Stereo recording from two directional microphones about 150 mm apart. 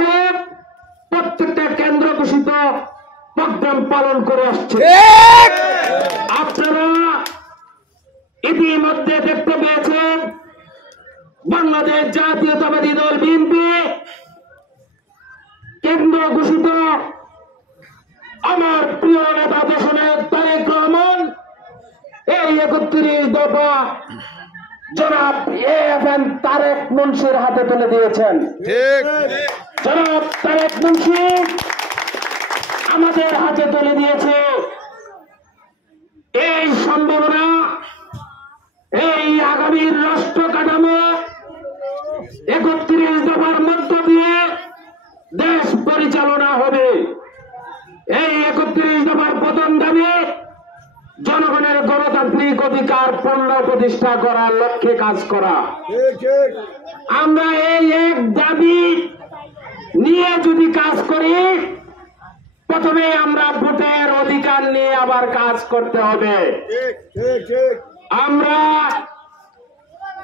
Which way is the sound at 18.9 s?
30° right (ahead or behind).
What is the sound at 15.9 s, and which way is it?
Speech, 40° right (ahead or behind).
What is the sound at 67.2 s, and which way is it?
A man's voice, 25° left (ahead or behind).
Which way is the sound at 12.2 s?
35° right (ahead or behind).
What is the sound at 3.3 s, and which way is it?
Speech, 35° right (ahead or behind).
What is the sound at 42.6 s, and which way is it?
A man's voice, 35° right (ahead or behind).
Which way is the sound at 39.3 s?
35° right (ahead or behind).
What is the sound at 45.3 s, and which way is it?
Speech, 35° right (ahead or behind).